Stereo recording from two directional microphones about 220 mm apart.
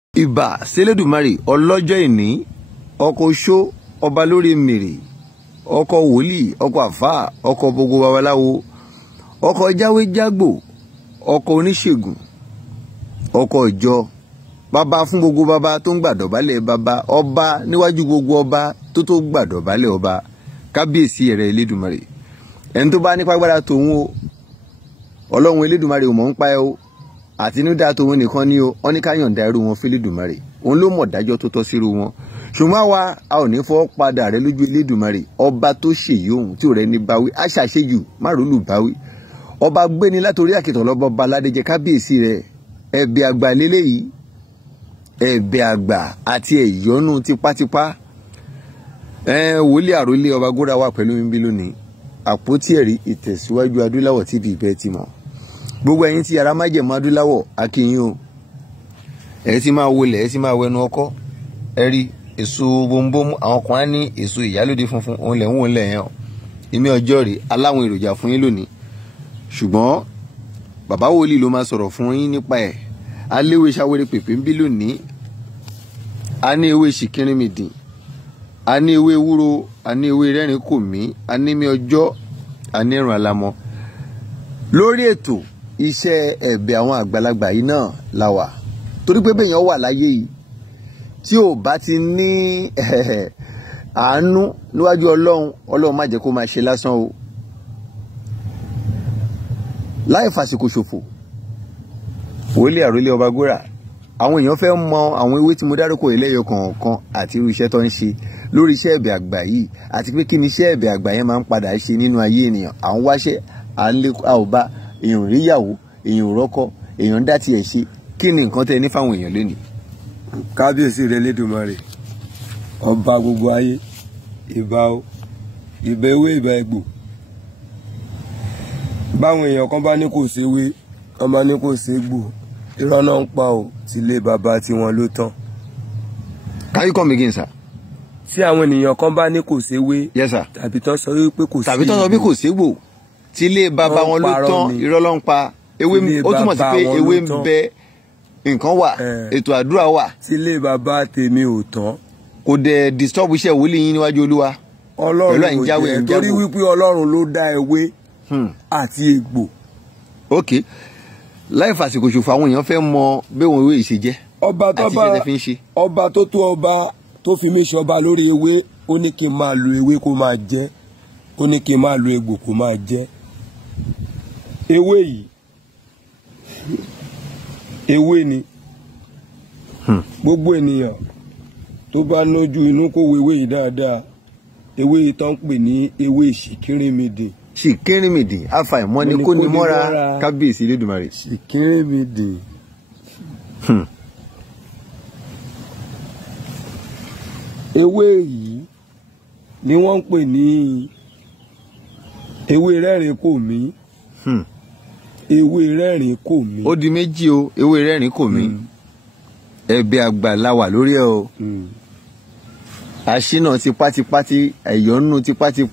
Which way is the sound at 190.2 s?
10° right (ahead or behind).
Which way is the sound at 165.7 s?
25° right (ahead or behind).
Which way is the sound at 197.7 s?
20° right (ahead or behind).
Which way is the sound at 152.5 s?
Centre (ahead or behind).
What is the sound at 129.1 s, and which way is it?
Speech, 35° right (ahead or behind).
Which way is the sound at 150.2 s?
10° right (ahead or behind).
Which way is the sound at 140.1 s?
5° left (ahead or behind).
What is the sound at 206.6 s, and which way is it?
Speech, 5° right (ahead or behind).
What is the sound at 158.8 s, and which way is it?
Speech, 10° right (ahead or behind).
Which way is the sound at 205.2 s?
30° right (ahead or behind).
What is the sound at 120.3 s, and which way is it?
Speech, 15° right (ahead or behind).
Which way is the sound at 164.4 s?
25° right (ahead or behind).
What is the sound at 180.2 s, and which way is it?
Speech, 35° right (ahead or behind).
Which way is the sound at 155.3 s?
Centre (ahead or behind).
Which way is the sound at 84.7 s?
10° right (ahead or behind).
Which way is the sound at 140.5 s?
10° right (ahead or behind).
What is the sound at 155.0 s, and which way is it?
Speech, 15° right (ahead or behind).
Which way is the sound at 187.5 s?
10° right (ahead or behind).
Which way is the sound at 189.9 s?
30° right (ahead or behind).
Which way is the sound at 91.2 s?
15° right (ahead or behind).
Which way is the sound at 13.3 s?
10° right (ahead or behind).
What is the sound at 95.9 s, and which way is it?
A man's voice, 15° right (ahead or behind).